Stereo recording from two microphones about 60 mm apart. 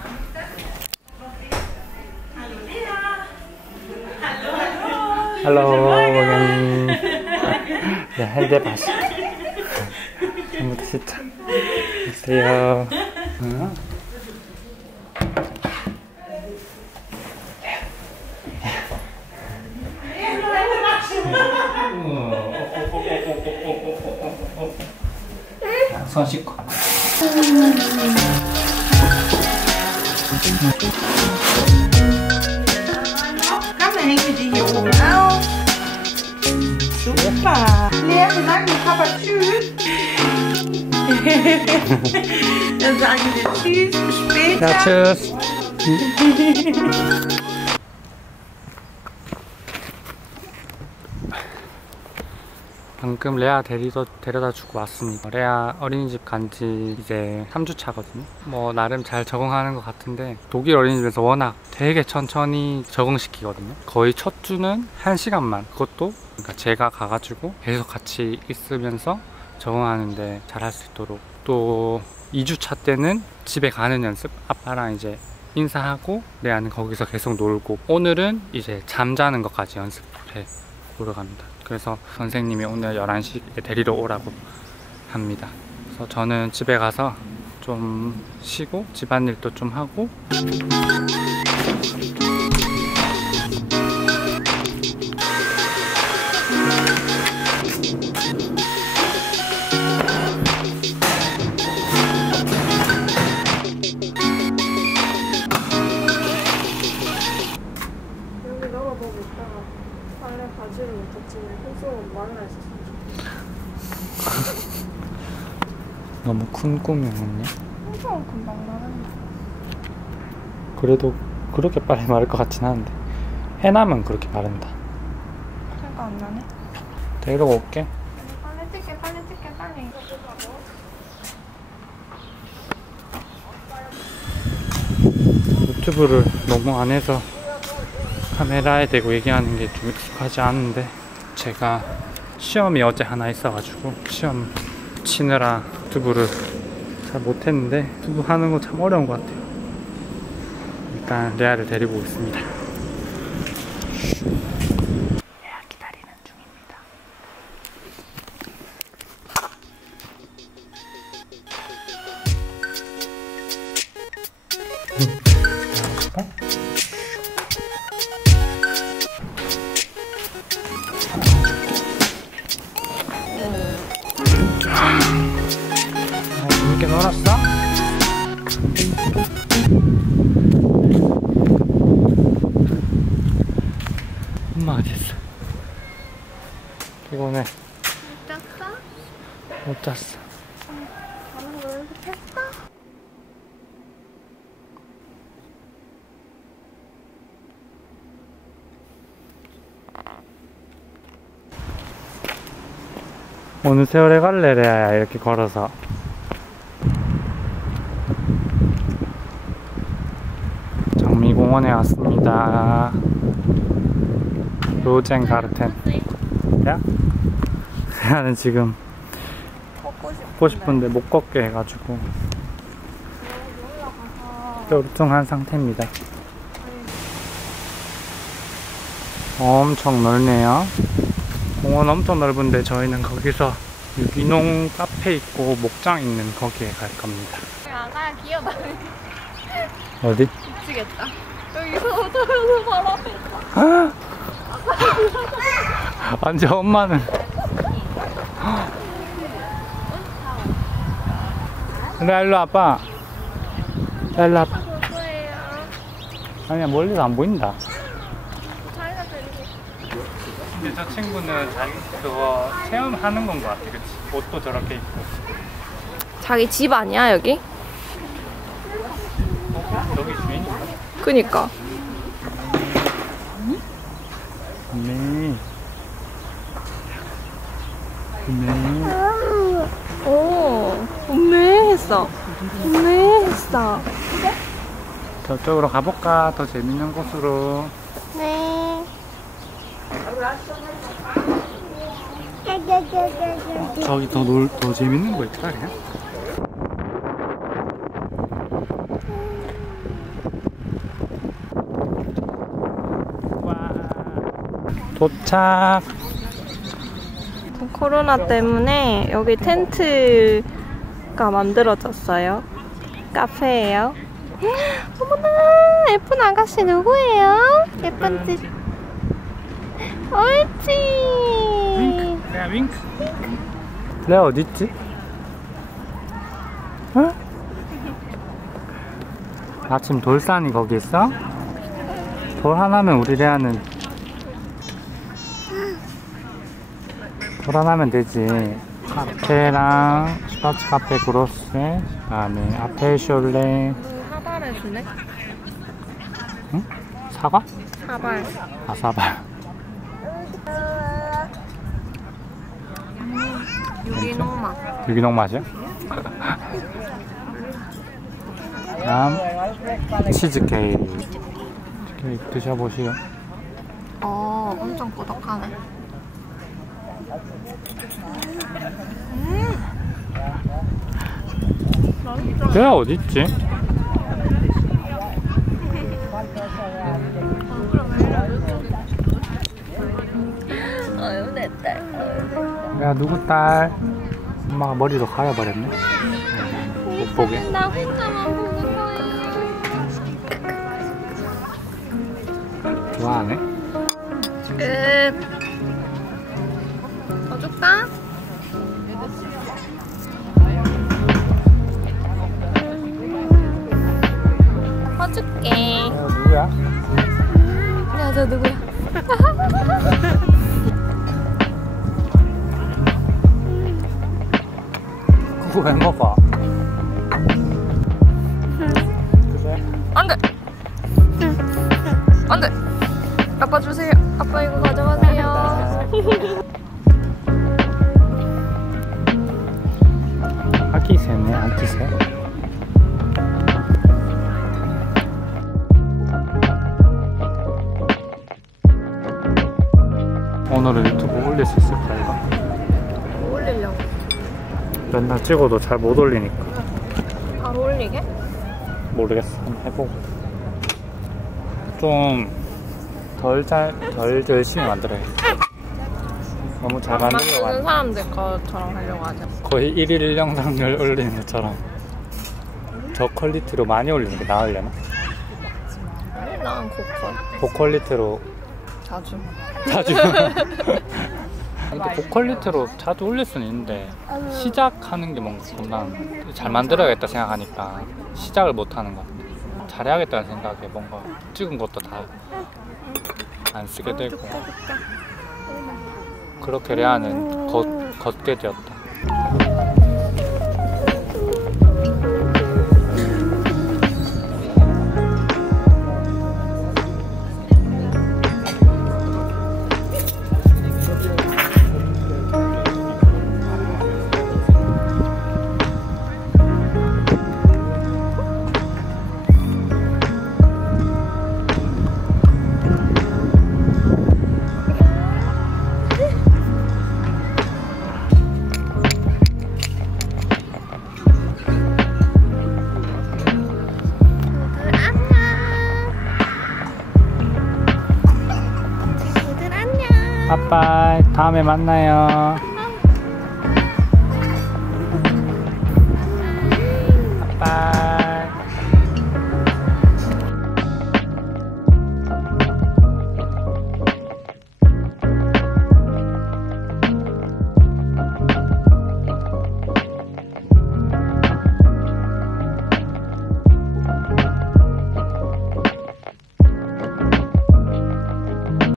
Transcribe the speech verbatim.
Hallo Lea! Hallo, hallo! Hallo! 야, 핸드봤어. 잘못했다. 안녕하세요. 응? 손 씻고. Komm, dann hängt die hier oben auf. Super. Lea, wir sagen dem Papa Tschüss. Dann sagen wir Tschüss, bis später. Ja, tschüss. 방금 레아 데리러, 데려다 주고 왔습니다. 레아 어린이집 간지 이제 삼 주 차거든요. 뭐 나름 잘 적응하는 것 같은데 독일 어린이집에서 워낙 되게 천천히 적응시키거든요. 거의 첫 주는 한 시간만, 그것도 그러니까 제가 가가지고 계속 같이 있으면서 적응하는데 잘 할 수 있도록, 또 이 주 차 때는 집에 가는 연습, 아빠랑 이제 인사하고 레아는 거기서 계속 놀고, 오늘은 이제 잠자는 것까지 연습해 보러 갑니다. 그래서 선생님이 오늘 열한 시에 데리러 오라고 합니다. 그래서 저는 집에 가서 좀 쉬고 집안일도 좀 하고, 여기 넣어보고 있다가 빨래 가지를 못했지만 손수건 말라 있었어. 너무 큰 꿈이었네. 손수건 금방 나는데. 그래도 그렇게 빨리 마를 것 같진 않은데 해나면 그렇게 마른다. 그러니까 안 나네. 데리러 올게. 빨리 뜯게 빨리 뜯게 빨리. 유튜브를 너무 안 해서 카메라에 대고 얘기하는 게 좀 익숙하지 않은데, 제가 시험이 어제 하나 있어가지고 시험 치느라 유튜브를 잘 못했는데 유튜브 하는 거 참 어려운 것 같아요. 일단 레아를 데리고 오겠습니다. 레아 기다리는 중입니다. 재밌게 놀았어? 엄마 어딨어? 피곤해. 못 잤어? 못 잤어. 응. 나는 왜 이렇게 잤어? 어느 세월에 갈래, 레아야, 이렇게 걸어서. 장미공원에 왔습니다. 로젠가르텐. 야? 레아는 지금 걷고 싶은데 못 걷게 해가지고 뚱뚱한 상태입니다. 엄청 넓네요. 공원 엄청 넓은데 저희는 거기서 유기농 카페 있고 목장 있는 거기에 갈 겁니다. 아가야 기어다니. 어디? 미치겠다. 여기서 저기서 바로 앞에 있다. 아니 엄마는 근데 일로 와봐. 일로 와봐. 아니야 멀리서 안 보인다. 근데 저 친구는 자기 그거 체험하는 건 것 같아, 그치? 옷도 저렇게 입고. 자기 집 아니야, 여기? 어? 여기 주인인가? 그니까. 네. 네. 오, 네 했어. 네 했어. 저쪽으로 가볼까? 더 재밌는 곳으로. 네. 저기 더 놀, 더 재밌는 거 있다, 그냥? 와, 도착! 코로나 때문에 여기 텐트가 만들어졌어요. 카페예요. 어머나, 예쁜 아가씨 누구예요? 예쁜 집. 옳지. 윙크. 내가 윙크. 내가 어디 있지? 응? 아침 돌산이 거기 있어? 돌 하나면 우리 레아는 돌 하나면 되지. 카페랑 슈파츠 카페 그로스, 그다음에 아페쇼레. 사발을 주네? 응? 사과? 사발. 아, 사발. 유기농 맛. 유기농 맛이야? 다음 치즈케이크. 치즈케이크 드셔보시오. 어, 엄청 꾸덕하네. 음. 내가 어딨지? 어휴, 내 딸. 야, 누구 딸? 엄마가 머리로 가려버렸네. 못 보게. 나 혼자만 보는 거야. 좋아하네. 끝. 더 줄까? 더 줄게. 야, 누구야? 야, 저 누구야? 그거 왜 먹어? 그래? 안 돼! 안 돼! 아빠 주세요. 아빠 이거 가져가세요. 아기새네, 아기새. 오늘은 유튜브 올릴 수 있을까, 이거? 올리려고. 맨날 찍어도 잘 못 올리니까. 바로 올리게? 모르겠어. 한번 해보고. 좀 덜 잘, 덜 열심히 만들어야겠어. 너무 잘 만들려고 만드는 사람들 것처럼 하려고 하죠. 거의 일일 영상을 올리는 것처럼 저 퀄리티로 많이 올리는 게 나으려나? 아니, 난 고퀄. 고퀄리티로 자주. 자주. 근데 고퀄리티로 자주 올릴 수는 있는데 시작하는 게 뭔가 난 잘 만들어야겠다 생각하니까 시작을 못 하는 것 같아. 잘해야겠다는 생각에 뭔가 찍은 것도 다 안 쓰게 되고. 그렇게 레아는 걷, 걷게 되었다. 빠빠이. 다음에 만나요. 빠빠이.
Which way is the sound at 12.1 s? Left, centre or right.
Centre.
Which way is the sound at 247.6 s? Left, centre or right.
Centre.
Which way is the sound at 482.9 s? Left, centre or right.
Right.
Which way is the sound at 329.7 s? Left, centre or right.
Left.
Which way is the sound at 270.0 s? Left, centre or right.
Centre.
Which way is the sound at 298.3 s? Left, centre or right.
Left.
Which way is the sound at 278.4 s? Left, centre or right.
Right.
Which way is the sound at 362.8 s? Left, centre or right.
Left.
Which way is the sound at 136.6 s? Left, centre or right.
Left.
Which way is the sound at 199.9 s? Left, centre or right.
Right.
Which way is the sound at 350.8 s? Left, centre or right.
Right.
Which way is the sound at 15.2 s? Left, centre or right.
Centre.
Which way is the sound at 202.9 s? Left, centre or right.
Centre.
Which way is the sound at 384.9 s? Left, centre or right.
Left.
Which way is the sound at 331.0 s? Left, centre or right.
Left.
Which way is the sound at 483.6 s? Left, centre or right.
Centre.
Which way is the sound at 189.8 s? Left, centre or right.
Centre.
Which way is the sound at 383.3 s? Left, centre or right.
Left.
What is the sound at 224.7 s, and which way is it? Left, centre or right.
Speech, left.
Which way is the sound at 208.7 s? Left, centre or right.
Right.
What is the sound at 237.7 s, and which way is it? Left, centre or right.
Speech, centre.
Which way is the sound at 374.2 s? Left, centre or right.
Right.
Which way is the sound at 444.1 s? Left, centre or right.
Left.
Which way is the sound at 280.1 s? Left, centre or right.
Left.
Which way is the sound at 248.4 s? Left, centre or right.
Centre.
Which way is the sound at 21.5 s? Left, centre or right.
Centre.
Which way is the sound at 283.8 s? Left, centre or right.
Right.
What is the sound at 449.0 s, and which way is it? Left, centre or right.
Speech, left.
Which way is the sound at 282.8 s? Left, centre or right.
Left.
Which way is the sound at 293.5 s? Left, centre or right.
Left.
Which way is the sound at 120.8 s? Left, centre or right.
Centre.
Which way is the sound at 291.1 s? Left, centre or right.
Right.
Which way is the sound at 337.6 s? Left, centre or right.
Left.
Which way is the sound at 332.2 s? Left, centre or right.
Left.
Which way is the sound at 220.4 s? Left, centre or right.
Left.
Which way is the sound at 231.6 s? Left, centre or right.
Centre.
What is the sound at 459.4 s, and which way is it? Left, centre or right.
Speech, left.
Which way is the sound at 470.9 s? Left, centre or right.
Left.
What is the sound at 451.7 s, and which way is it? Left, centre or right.
Speech, left.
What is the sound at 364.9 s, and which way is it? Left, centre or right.
Speech, centre.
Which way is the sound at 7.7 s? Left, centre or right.
Right.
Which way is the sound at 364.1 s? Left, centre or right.
Centre.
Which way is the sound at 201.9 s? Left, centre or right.
Right.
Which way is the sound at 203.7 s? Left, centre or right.
Centre.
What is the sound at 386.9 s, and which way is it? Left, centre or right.
A child's voice, centre.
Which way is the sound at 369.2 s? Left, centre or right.
Left.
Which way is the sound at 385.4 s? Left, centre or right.
Left.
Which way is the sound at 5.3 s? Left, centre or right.
Centre.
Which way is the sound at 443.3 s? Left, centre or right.
Left.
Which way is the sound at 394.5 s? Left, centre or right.
Centre.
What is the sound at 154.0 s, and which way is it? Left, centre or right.
Vehicle, centre.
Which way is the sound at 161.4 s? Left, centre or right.
Centre.